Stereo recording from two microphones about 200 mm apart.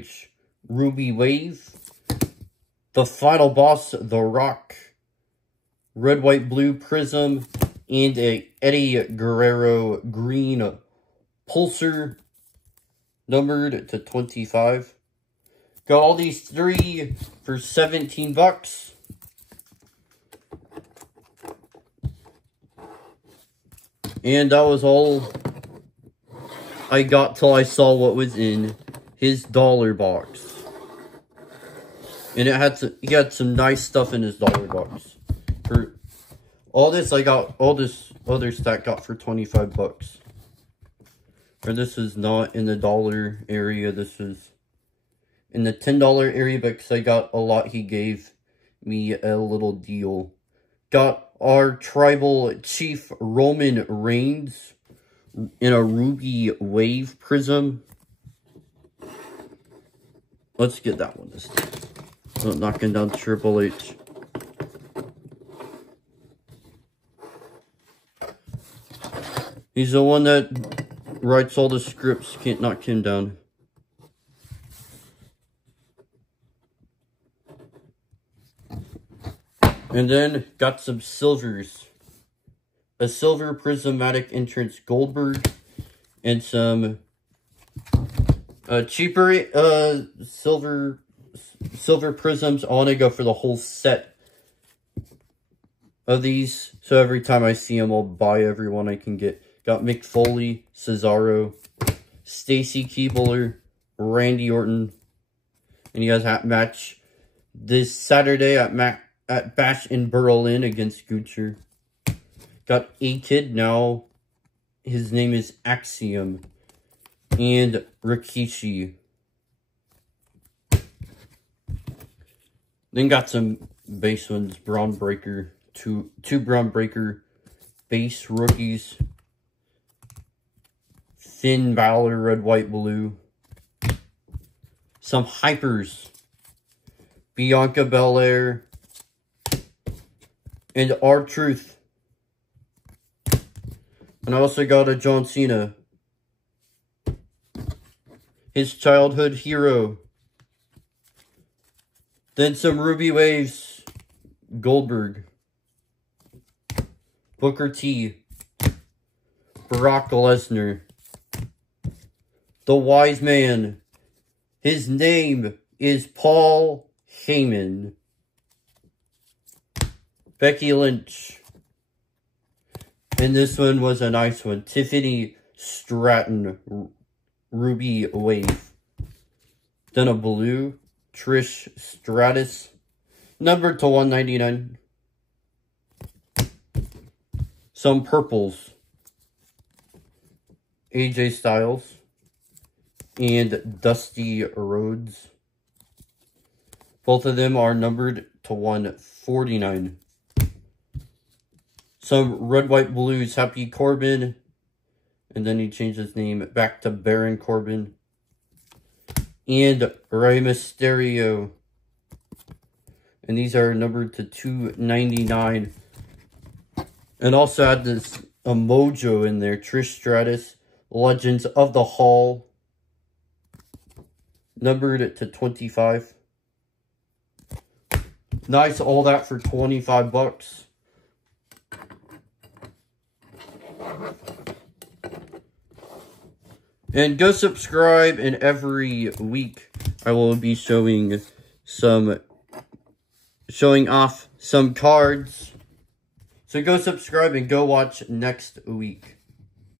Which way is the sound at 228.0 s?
Centre (ahead or behind).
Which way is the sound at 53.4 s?
10° left (ahead or behind).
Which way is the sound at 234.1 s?
Centre (ahead or behind).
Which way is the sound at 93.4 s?
10° left (ahead or behind).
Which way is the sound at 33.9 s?
5° left (ahead or behind).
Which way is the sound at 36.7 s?
45° left (ahead or behind).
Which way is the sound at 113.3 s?
10° left (ahead or behind).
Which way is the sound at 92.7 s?
45° left (ahead or behind).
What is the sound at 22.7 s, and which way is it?
Dog, centre (ahead or behind).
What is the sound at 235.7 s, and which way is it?
Zipper, centre (ahead or behind).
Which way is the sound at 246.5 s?
15° left (ahead or behind).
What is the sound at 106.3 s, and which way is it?
Speech, 5° left (ahead or behind).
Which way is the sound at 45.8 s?
15° left (ahead or behind).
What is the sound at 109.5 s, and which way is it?
Speech, 10° left (ahead or behind).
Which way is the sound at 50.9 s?
15° left (ahead or behind).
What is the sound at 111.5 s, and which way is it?
Finger snapping, centre (ahead or behind).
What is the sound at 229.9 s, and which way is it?
Speech, 15° left (ahead or behind).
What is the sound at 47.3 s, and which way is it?
Speech, 15° left (ahead or behind).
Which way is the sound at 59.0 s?
Centre (ahead or behind).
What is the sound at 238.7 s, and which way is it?
Speech, 5° left (ahead or behind).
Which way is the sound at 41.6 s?
Centre (ahead or behind).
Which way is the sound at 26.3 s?
Centre (ahead or behind).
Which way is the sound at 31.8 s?
Centre (ahead or behind).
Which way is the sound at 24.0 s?
5° left (ahead or behind).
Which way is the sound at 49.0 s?
15° left (ahead or behind).